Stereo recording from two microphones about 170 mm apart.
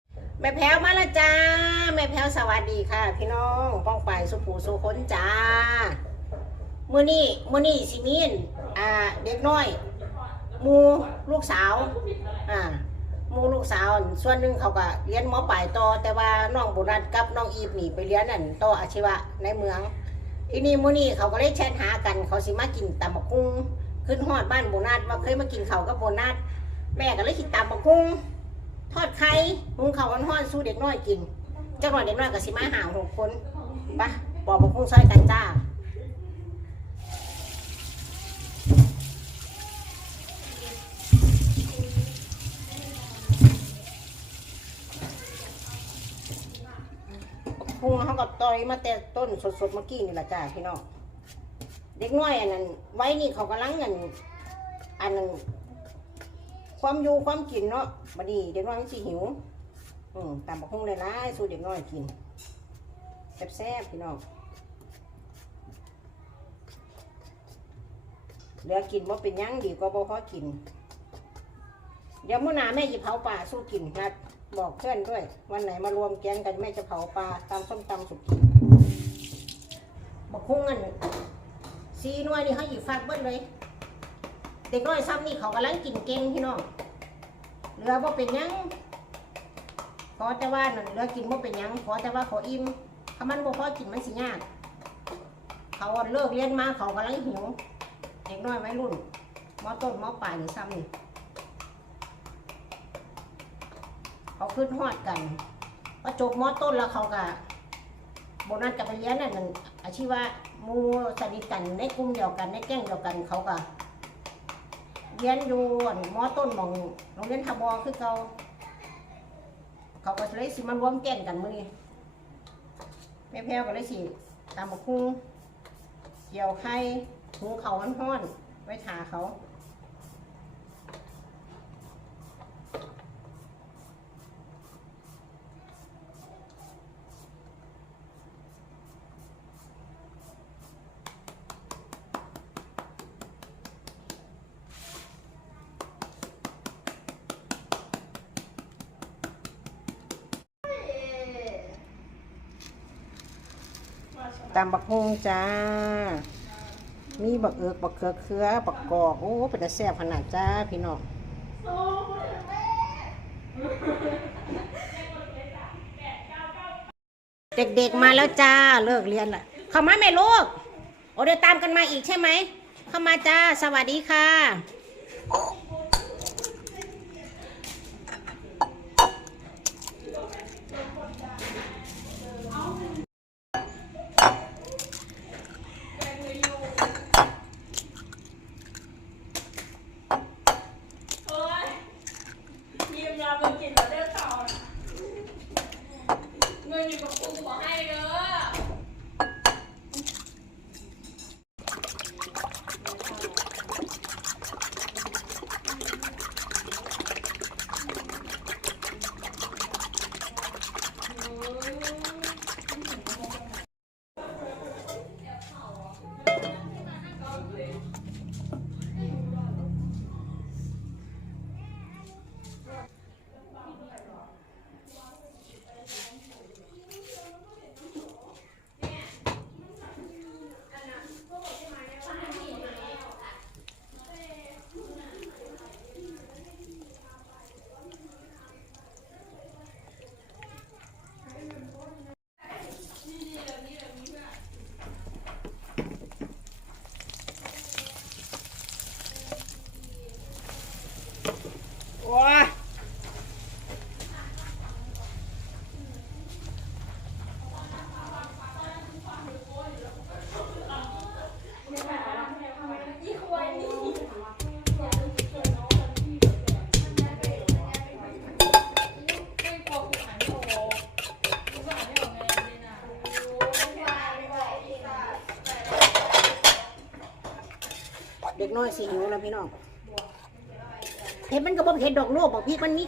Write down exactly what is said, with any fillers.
แม่แพ้วมาละจ้าแม่แพ้วสวัสดีค่ะพี่น้องป้องไปสุภูสุขนจ้ามื้อนี้มื้อนี้สิมีนอ่าเด็กน้อยมูลูกสาวอ่ามูลูกสาวส่วนหนึ่งเขาก็เรียนม.ปลายต่อแต่ว่าน้องโบนัสกับน้องอีฟนี่ไปเรียนนั่นต่ออาชีวะในเมืองทีนี้มื้อนี้เขาก็เลยแชทหากันเขาสิมากินตำบักหุ่งขึ้นฮอดบ้านโบนัสว่าเคยมากินข้าวกับโบนัสแม่ก็เลยคิดตำบักหุ่งทอดไข่หุงข้าวร้อนๆสู้เด็กน้อยกินจังหวะเด็กน้อยก็สิมาหาหกคนปะปอกบักหุ่งซอยกันจ้าพุงเขาก็ต่อยมาแต่ต้นสดๆเมื่อกี้นี่แหละจ้าพี่น้องเด็กน้อยอันนั้นไว้นี่เขากำลังเงินอันนั้นความอยู่ความกินเนาะบัดนี้เด็กน้อยมันสิหิวอืมตามบักหุ่งเลยนะสู้เด็กน้อยกินแซ่บๆพี่น้องเหลือกินว่าเป็นยังดีกว่าบ่พอกินเดี๋ยวมื้อหน้าแม่จะเผาปลาสู้กินนัดบอกเพื่อนด้วยวันไหนมารวมแก๊งกันแม่จะเผาปลาตำส้มตำสุกี้บักหุ่งอันซีหน่วยนี่เขาหยิบฟาดเบิ้ลเลยเด็กน้อยซ้ำนี่เขากำลังกินเก่งพี่น้องเหลือว่าเป็นยังขอแต่ว่าเหลือกินว่าเป็นยังขอแต่ว่าขออิ่มถ้ามันบ่พอกินมันสิยากเขาเลิกเรียนมาเขากำลังหิวเด็กน้อยวัยรุ่นมอต้นมอปลายนี่ซ้ำนี่เขาขึ้นฮอดกันพอจบมอต้นแล้วเขาก็โบนัสกับไปเรียนนั่นอาชีวะมูสนิทกันในกลุ่มเดียวกันในแก๊งเดียวกันเขาก็เรียนอยู่มอต้นมองโรงเรียนทบคือเขาเขาก็เลยสิมารวมแก๊งกันมื้อนี้แม่แพ้วก็เลยสิตามบักหุ่งเกี่ยวไข่หุงข้าวร้อนๆไว้ทาเขาตำบักหุ่งจ้ามีบักเอิกบักเขือเขือบักกอกโอ้เป็นแซ่บขนาดจ้าพี่น้องเด็กๆมาแล้วจ้าเลิกเรียนละเข้ามาแม่ลูกโอ้เดี๋ยวตามกันมาอีกใช่ไหมเข้ามาจ้าสวัสดีค่ะเด็กน้อยสิหิวแล้วพี่น้องเห็ดมันก็บ่เผ็ดดอกโลกบอกพี่มันมี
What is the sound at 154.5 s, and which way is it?
Speech, 5° left (ahead or behind).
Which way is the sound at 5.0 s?
Centre (ahead or behind).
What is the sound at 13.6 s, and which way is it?
A woman's voice, 5° right (ahead or behind).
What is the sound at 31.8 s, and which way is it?
A woman's voice, 5° right (ahead or behind).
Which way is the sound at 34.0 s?
15° right (ahead or behind).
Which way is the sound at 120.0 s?
Centre (ahead or behind).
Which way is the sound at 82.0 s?
Centre (ahead or behind).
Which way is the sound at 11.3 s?
5° right (ahead or behind).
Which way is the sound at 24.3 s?
5° right (ahead or behind).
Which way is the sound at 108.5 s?
Centre (ahead or behind).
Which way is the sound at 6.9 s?
5° right (ahead or behind).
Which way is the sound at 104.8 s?
Centre (ahead or behind).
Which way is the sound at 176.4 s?
15° right (ahead or behind).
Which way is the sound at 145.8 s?
5° right (ahead or behind).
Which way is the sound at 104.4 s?
Centre (ahead or behind).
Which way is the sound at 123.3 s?
Centre (ahead or behind).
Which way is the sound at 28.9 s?
10° right (ahead or behind).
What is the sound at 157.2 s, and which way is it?
Speech, 15° left (ahead or behind).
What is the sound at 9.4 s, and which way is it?
Speech, 10° right (ahead or behind).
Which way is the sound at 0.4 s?
Centre (ahead or behind).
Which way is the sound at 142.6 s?
5° left (ahead or behind).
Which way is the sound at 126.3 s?
Centre (ahead or behind).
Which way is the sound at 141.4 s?
5° left (ahead or behind).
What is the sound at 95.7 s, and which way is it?
Speech, centre (ahead or behind).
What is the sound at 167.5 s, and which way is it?
A woman's voice, centre (ahead or behind).